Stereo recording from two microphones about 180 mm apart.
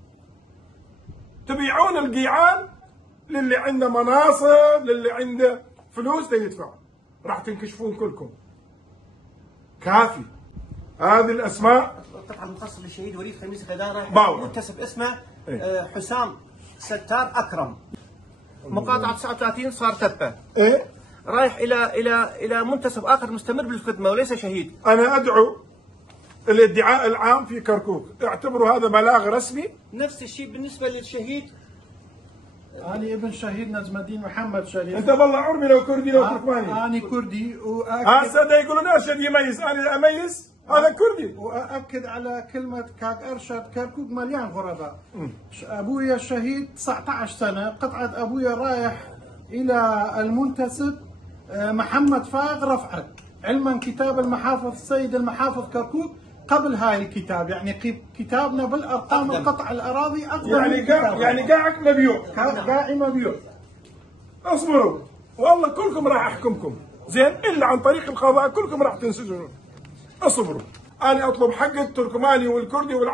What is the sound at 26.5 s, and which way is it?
A man's voice, centre (ahead or behind).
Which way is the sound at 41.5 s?
Centre (ahead or behind).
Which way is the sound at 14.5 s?
25° left (ahead or behind).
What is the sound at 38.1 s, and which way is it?
A man's voice, 10° left (ahead or behind).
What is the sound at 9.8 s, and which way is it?
A man's voice, 5° left (ahead or behind).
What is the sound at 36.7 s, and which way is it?
A man's voice, centre (ahead or behind).